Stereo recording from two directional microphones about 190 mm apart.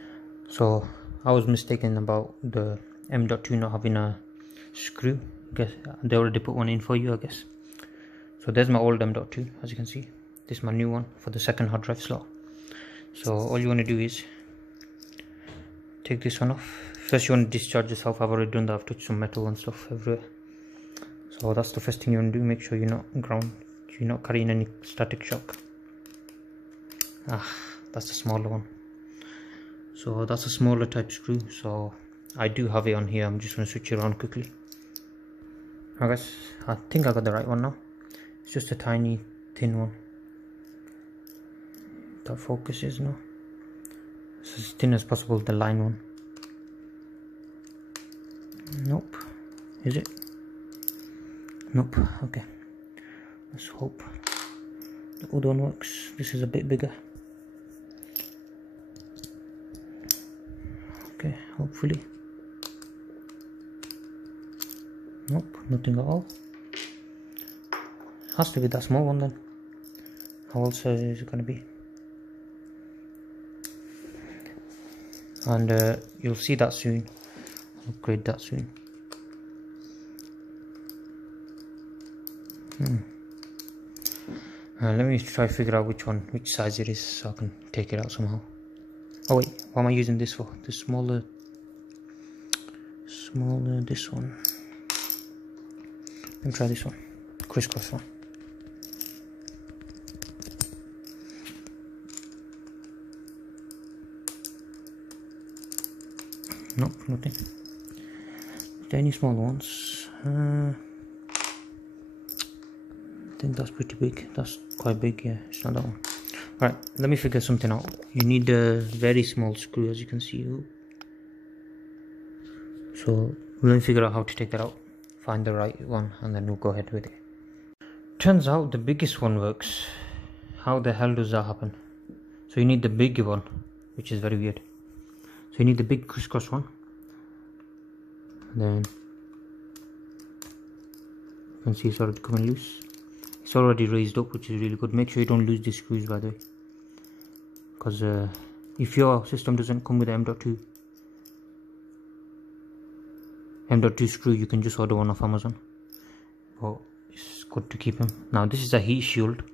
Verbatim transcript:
So I was mistaken about the M dot two not having a screw. I guess they already put one in for you, I guess. So there's my old M dot two, as you can see. This is my new one for the second hard drive slot. So all you want to do is take this one off. First you want to discharge yourself. I've already done that. I've touched some metal and stuff everywhere. So that's the first thing you want to do. Make sure you're not ground, you're not carrying any static shock. Ah, that's the smaller one. So that's a smaller type screw. So I do have it on here. I'm just going to switch it around quickly. I guess I think I got the right one now. It's just a tiny thin one. That focuses now. It's as thin as possible, the line one. Nope. Is it? Nope. Okay. Let's hope the other one works. This is a bit bigger. Okay, hopefully. Nope, nothing at all. Has to be that small one then. How else is it going to be? And uh, you'll see that soon. I'll upgrade that soon. Hmm. Uh, let me try to figure out which one, which size it is, so I can take it out somehow. Oh wait, what am I using this for? The smaller, smaller, this one. Let me try this one, crisscross one. Nope, nothing. Any small ones? Uh, I think that's pretty big. That's quite big, yeah. It's not that one. Alright, let me figure something out. You need a very small screw, as you can see. So let me figure out how to take that out. Find the right one and then we'll go ahead with it. Turns out the biggest one works. How the hell does that happen? So you need the big one, which is very weird. So you need the big crisscross one. And then you can see it's already coming loose. It's already raised up, which is really good. Make sure you don't lose the screws, by the way, because uh, if your system doesn't come with the M dot two M dot two screw, you can just order one off Amazon. But it's good to keep them. Now this is a heat shield.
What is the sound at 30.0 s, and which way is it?
Speech, 5° right (ahead or behind).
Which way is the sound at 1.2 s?
30° left (ahead or behind).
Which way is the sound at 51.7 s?
15° right (ahead or behind).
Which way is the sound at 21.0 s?
20° right (ahead or behind).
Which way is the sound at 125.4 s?
30° left (ahead or behind).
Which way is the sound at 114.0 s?
5° left (ahead or behind).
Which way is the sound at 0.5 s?
15° left (ahead or behind).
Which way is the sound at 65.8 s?
30° right (ahead or behind).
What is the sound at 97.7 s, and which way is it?
Speech, 20° left (ahead or behind).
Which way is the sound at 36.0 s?
20° right (ahead or behind).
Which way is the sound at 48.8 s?
Centre (ahead or behind).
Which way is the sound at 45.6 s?
5° right (ahead or behind).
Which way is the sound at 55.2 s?
5° right (ahead or behind).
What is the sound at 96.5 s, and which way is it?
Speech, centre (ahead or behind).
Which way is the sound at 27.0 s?
5° right (ahead or behind).